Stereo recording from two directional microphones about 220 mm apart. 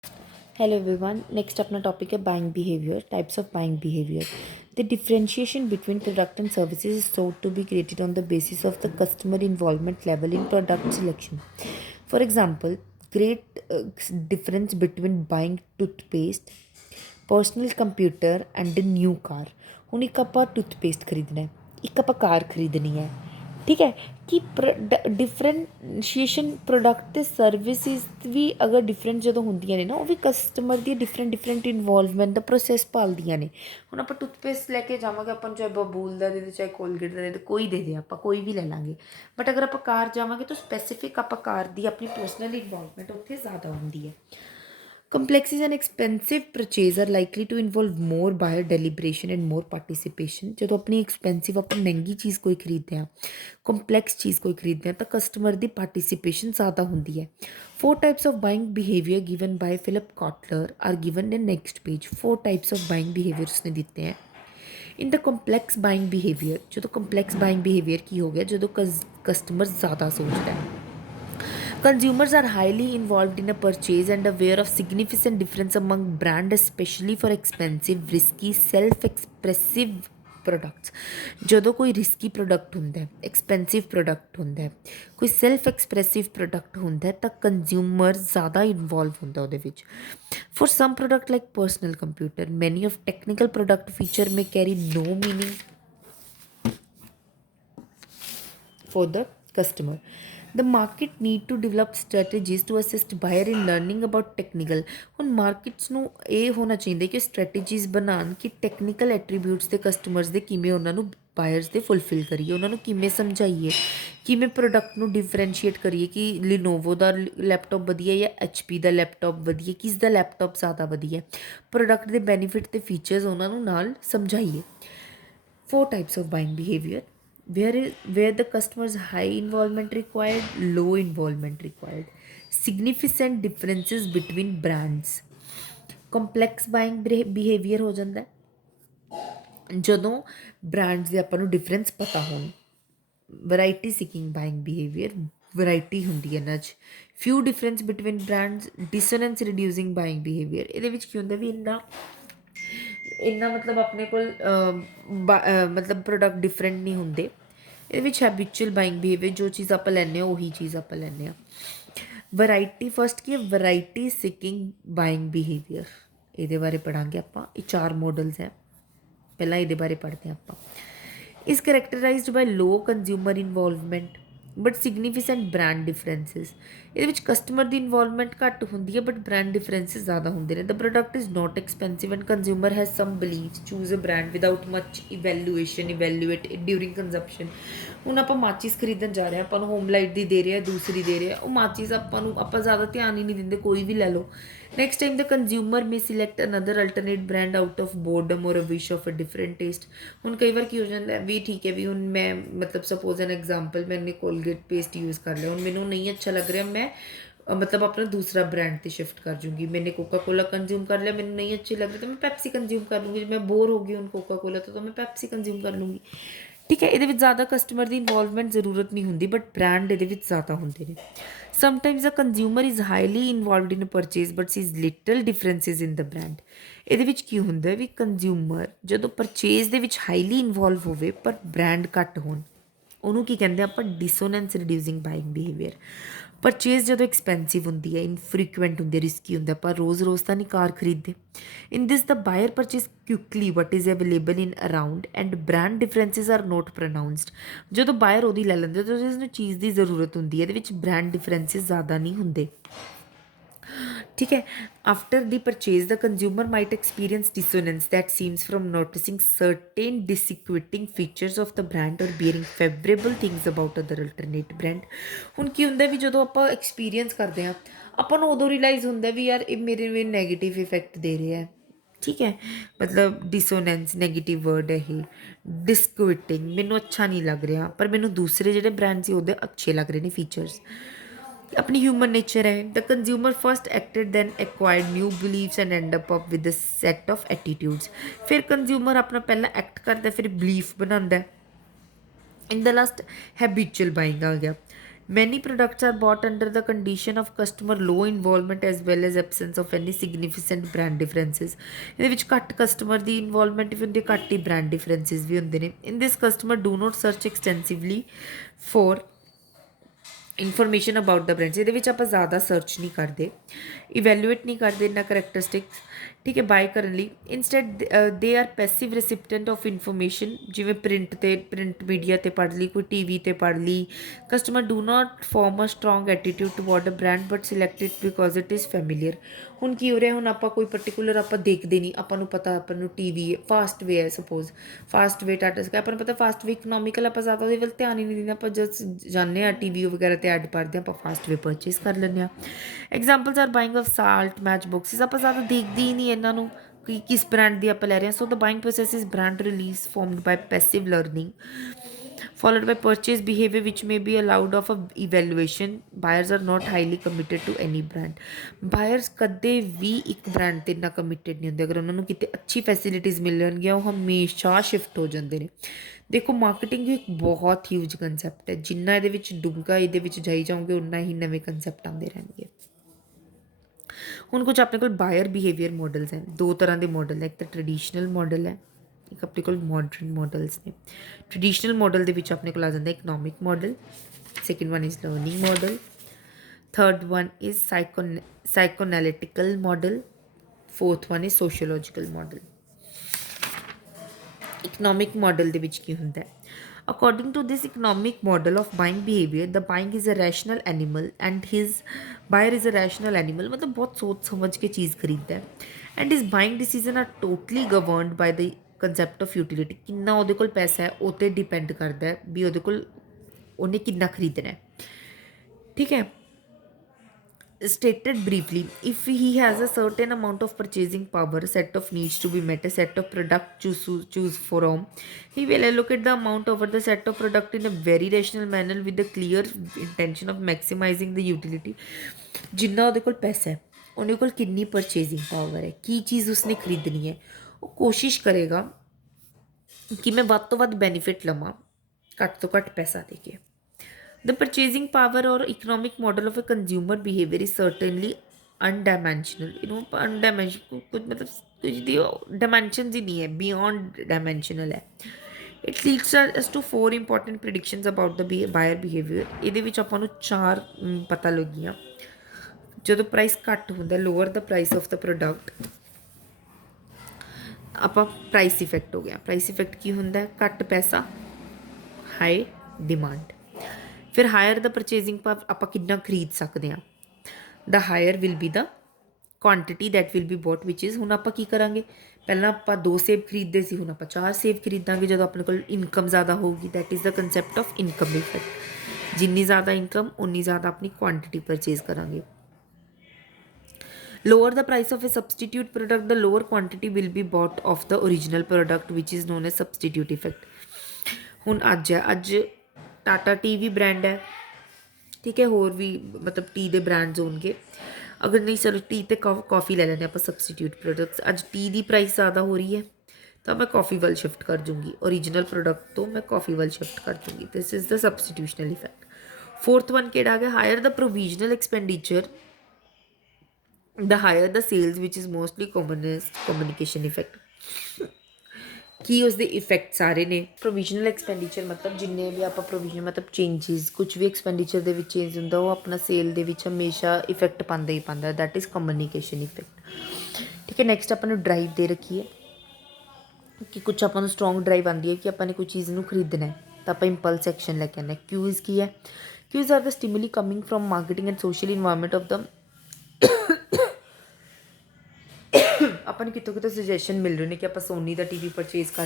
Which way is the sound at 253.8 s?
50° right (ahead or behind).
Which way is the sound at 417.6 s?
55° right (ahead or behind).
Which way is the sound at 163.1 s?
45° right (ahead or behind).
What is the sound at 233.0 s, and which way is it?
A woman's voice, 55° right (ahead or behind).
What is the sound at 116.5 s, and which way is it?
Speech, 45° right (ahead or behind).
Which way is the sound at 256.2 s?
50° right (ahead or behind).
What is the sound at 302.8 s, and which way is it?
A woman's voice, 55° right (ahead or behind).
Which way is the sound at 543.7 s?
20° right (ahead or behind).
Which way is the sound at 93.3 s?
45° right (ahead or behind).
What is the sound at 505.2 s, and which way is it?
A woman's voice, 50° right (ahead or behind).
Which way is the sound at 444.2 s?
50° right (ahead or behind).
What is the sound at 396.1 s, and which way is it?
A woman's voice, 50° right (ahead or behind).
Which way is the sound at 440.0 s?
50° right (ahead or behind).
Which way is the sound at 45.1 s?
40° right (ahead or behind).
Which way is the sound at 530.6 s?
Centre (ahead or behind).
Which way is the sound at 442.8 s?
45° right (ahead or behind).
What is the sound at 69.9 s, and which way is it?
A woman's voice, 45° right (ahead or behind).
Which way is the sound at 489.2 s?
50° right (ahead or behind).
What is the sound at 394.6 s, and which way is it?
A woman's voice, 45° right (ahead or behind).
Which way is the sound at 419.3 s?
55° right (ahead or behind).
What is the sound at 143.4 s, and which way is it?
A woman's voice, 40° right (ahead or behind).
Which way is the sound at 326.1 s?
50° right (ahead or behind).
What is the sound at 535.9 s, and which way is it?
A woman's voice, 15° right (ahead or behind).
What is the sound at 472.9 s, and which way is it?
A woman's voice, 50° right (ahead or behind).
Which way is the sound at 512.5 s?
50° right (ahead or behind).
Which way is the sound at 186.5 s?
40° right (ahead or behind).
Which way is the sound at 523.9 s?
50° right (ahead or behind).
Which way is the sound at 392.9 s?
50° right (ahead or behind).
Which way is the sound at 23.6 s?
25° right (ahead or behind).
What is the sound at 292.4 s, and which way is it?
A woman's voice, 55° right (ahead or behind).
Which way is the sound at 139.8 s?
45° right (ahead or behind).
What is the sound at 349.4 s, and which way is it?
Speech, 55° right (ahead or behind).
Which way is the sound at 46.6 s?
40° right (ahead or behind).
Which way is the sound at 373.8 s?
50° right (ahead or behind).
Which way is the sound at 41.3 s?
5° right (ahead or behind).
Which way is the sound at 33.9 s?
20° right (ahead or behind).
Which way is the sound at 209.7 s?
45° right (ahead or behind).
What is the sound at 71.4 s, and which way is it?
A woman's voice, 45° right (ahead or behind).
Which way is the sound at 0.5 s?
25° right (ahead or behind).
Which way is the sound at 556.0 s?
15° right (ahead or behind).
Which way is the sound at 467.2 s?
50° right (ahead or behind).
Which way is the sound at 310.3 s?
45° right (ahead or behind).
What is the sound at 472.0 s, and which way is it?
Music, 50° right (ahead or behind).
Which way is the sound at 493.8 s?
50° right (ahead or behind).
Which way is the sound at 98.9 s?
35° right (ahead or behind).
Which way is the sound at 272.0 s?
50° right (ahead or behind).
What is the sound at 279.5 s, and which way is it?
A woman's voice, 50° right (ahead or behind).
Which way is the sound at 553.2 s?
25° right (ahead or behind).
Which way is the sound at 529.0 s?
45° right (ahead or behind).